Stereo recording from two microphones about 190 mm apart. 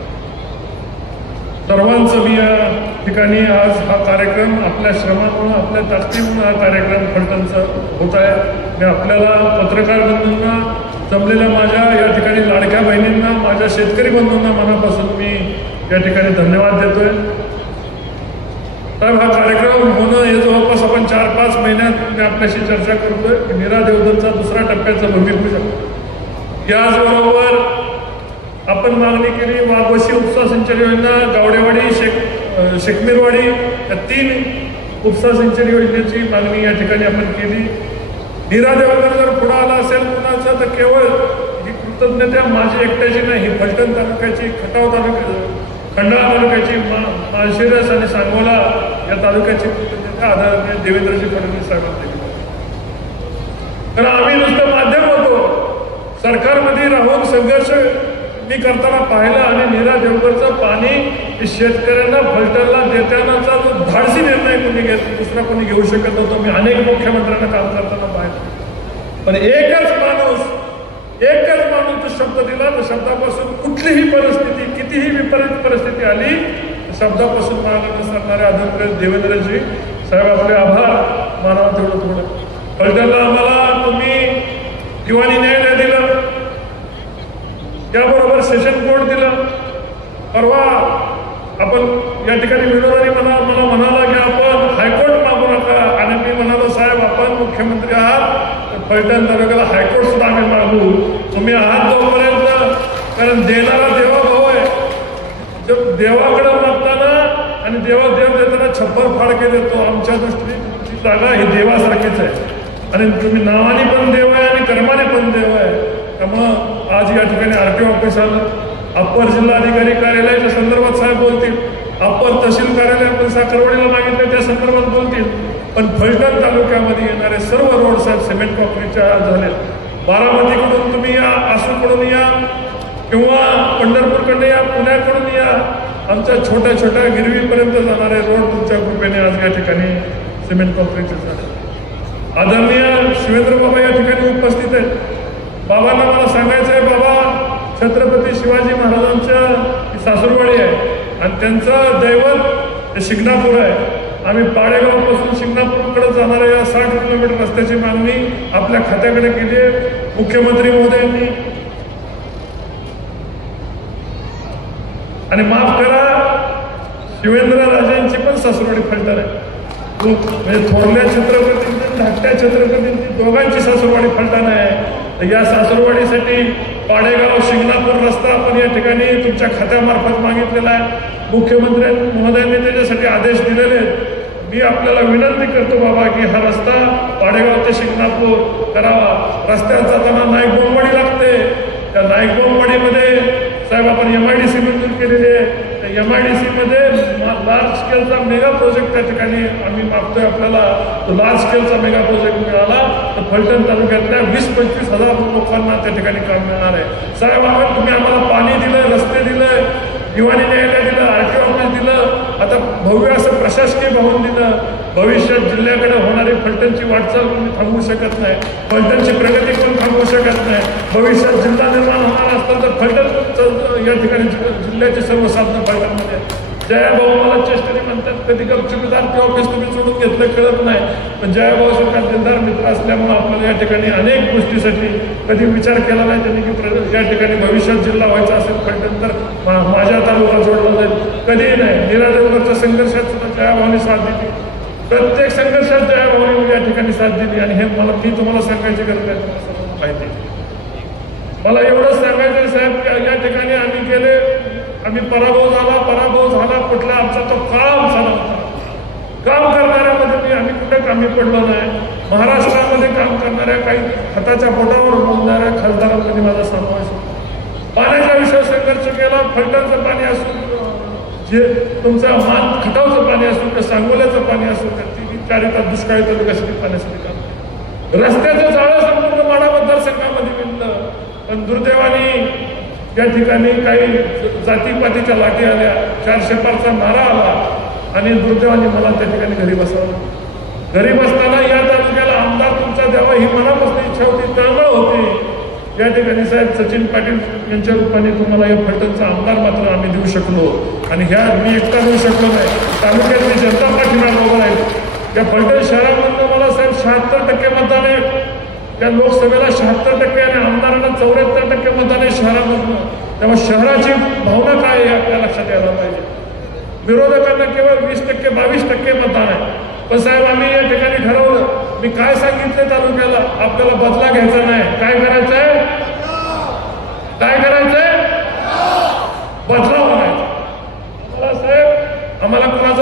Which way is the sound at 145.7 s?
60° right (ahead or behind).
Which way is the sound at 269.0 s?
60° right (ahead or behind).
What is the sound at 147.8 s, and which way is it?
A man's voice, 60° right (ahead or behind).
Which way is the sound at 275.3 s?
65° right (ahead or behind).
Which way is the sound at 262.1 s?
65° right (ahead or behind).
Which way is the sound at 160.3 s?
65° right (ahead or behind).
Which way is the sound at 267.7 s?
65° right (ahead or behind).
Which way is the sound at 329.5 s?
65° right (ahead or behind).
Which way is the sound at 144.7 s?
65° right (ahead or behind).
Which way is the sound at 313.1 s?
65° right (ahead or behind).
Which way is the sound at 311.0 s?
65° right (ahead or behind).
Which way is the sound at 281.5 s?
65° right (ahead or behind).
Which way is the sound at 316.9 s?
60° right (ahead or behind).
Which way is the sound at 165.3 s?
65° right (ahead or behind).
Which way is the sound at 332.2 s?
65° right (ahead or behind).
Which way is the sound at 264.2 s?
65° right (ahead or behind).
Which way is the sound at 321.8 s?
65° right (ahead or behind).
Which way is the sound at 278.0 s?
65° right (ahead or behind).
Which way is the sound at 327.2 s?
65° right (ahead or behind).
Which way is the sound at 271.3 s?
65° right (ahead or behind).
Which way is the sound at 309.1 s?
65° right (ahead or behind).